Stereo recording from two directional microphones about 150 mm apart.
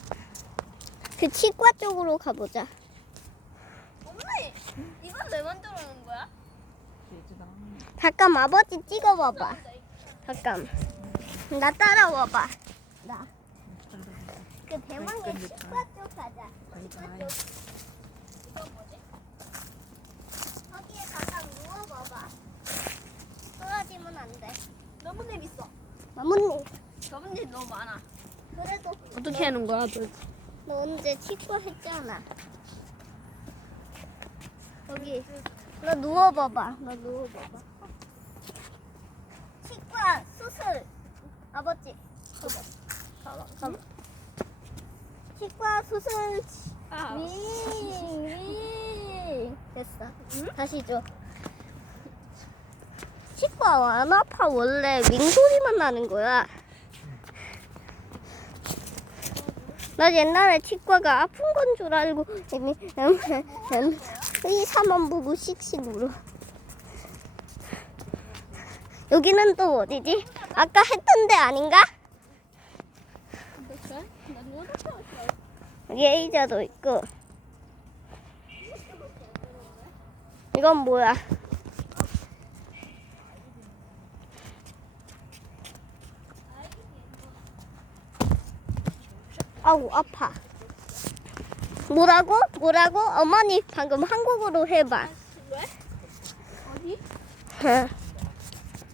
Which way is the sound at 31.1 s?
40° right (ahead or behind).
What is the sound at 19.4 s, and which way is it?
Walk, 20° right (ahead or behind).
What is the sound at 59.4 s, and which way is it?
Clip-clop, 45° left (ahead or behind).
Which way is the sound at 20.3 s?
20° right (ahead or behind).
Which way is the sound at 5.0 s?
15° left (ahead or behind).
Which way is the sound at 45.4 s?
15° left (ahead or behind).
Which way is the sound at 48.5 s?
20° left (ahead or behind).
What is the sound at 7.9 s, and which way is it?
Speech, 20° left (ahead or behind).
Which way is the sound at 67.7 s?
10° left (ahead or behind).